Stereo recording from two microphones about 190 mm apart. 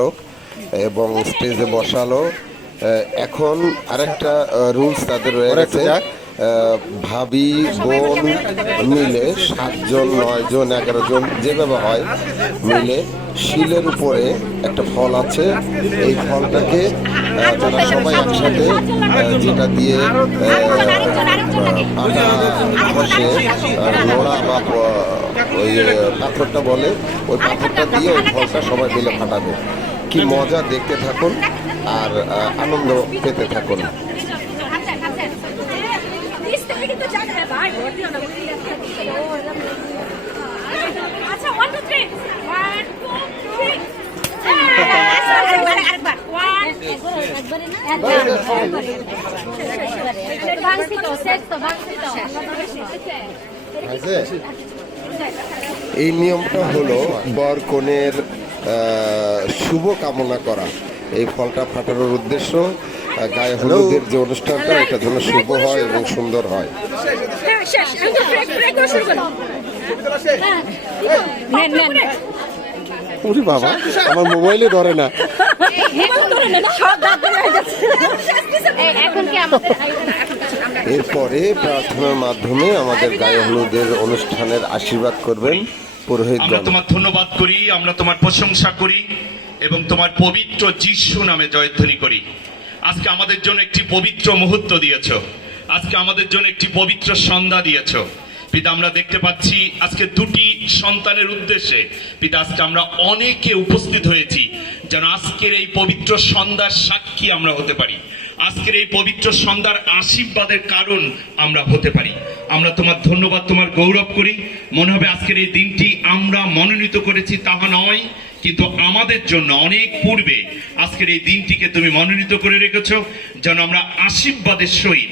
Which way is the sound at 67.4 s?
55° left (ahead or behind).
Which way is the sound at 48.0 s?
5° right (ahead or behind).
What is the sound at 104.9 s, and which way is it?
A man's voice, 30° left (ahead or behind).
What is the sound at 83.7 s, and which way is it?
Speech, centre (ahead or behind).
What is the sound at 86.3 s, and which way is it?
A man's voice, 20° left (ahead or behind).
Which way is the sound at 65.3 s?
20° left (ahead or behind).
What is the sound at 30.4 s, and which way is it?
Speech, centre (ahead or behind).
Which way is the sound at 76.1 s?
25° right (ahead or behind).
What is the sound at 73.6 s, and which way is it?
Speech, 60° left (ahead or behind).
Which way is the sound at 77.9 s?
35° right (ahead or behind).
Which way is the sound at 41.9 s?
5° left (ahead or behind).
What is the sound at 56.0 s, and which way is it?
Speech, centre (ahead or behind).